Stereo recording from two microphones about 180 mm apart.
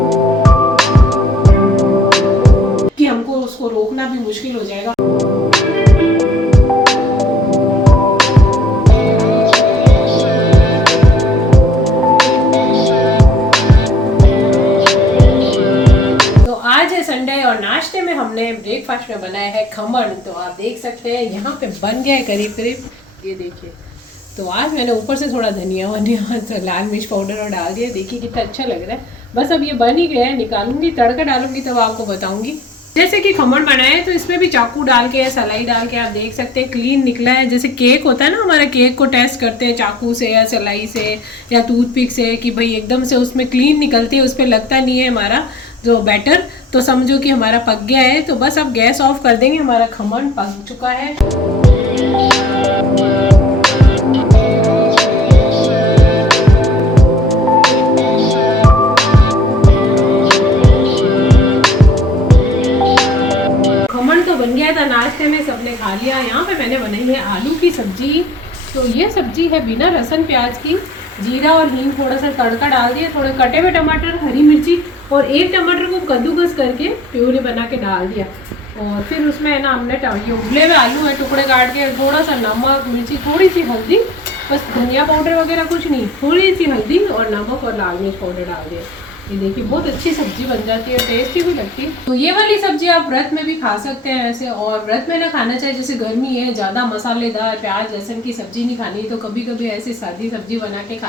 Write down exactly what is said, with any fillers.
कि हमको उसको रोकना भी मुश्किल हो जाएगा। तो आज है संडे और नाश्ते में हमने ब्रेकफास्ट में बनाया है खमण। तो आप देख सकते हैं यहाँ पे बन गया है करीब करीब, ये देखिए। तो आज मैंने ऊपर से थोड़ा धनिया वनिया तो लाल मिर्च पाउडर और डाल दिया, देखिए कितना अच्छा लग रहा है। बस अब ये बन ही गया है, निकालूंगी, तड़का डालूंगी तब आपको बताऊंगी। जैसे कि खमण बनाए तो इसमें भी चाकू डाल के, सलाई डाल के, आप देख सकते हैं क्लीन निकला है। जैसे केक होता है ना, हमारा केक को टेस्ट करते हैं चाकू से या सलाई से या टूथपिक से कि भाई एकदम से उसमें क्लीन निकलती है, उस पर लगता नहीं है हमारा जो बैटर, तो समझो कि हमारा पक गया है। तो बस अब गैस ऑफ कर देंगे, हमारा खमण पक चुका है। खमण तो बन गया था, नाश्ते में सबने खा लिया। यहाँ पे मैंने बनाई है आलू की सब्जी। तो ये सब्जी है बिना लहसुन प्याज की, जीरा और हींग थोड़ा सा तड़का डाल दिया, थोड़े कटे हुए टमाटर, हरी मिर्ची और एक टमाटर को कद्दूकस करके प्यूरी बना के डाल दिया। और फिर उसमें है ना हमने ये उबले हुए आलू है टुकड़े काट के, थोड़ा सा नमक, मिर्ची, थोड़ी सी हल्दी, बस धनिया पाउडर वगैरह कुछ नहीं, थोड़ी सी हल्दी और नमक और लाल मिर्च पाउडर डाल दिया। ये देखिए बहुत अच्छी सब्जी बन जाती है, टेस्टी भी लगती है। तो ये वाली सब्जी आप व्रत में भी खा सकते हैं ऐसे, और व्रत में ना खाना चाहिए। जैसे गर्मी है, ज़्यादा मसालेदार प्याज लहसुन की सब्जी नहीं खानी, तो कभी कभी ऐसी सादी सब्जी बना के खा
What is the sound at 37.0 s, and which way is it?
A woman's voice, 70° left (ahead or behind).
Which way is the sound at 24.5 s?
40° left (ahead or behind).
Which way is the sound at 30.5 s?
50° left (ahead or behind).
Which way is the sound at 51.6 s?
Centre (ahead or behind).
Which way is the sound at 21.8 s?
55° left (ahead or behind).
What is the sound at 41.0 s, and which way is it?
A woman's voice, 65° left (ahead or behind).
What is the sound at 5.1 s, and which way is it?
Music, centre (ahead or behind).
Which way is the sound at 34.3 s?
70° left (ahead or behind).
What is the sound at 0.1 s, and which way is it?
Music, centre (ahead or behind).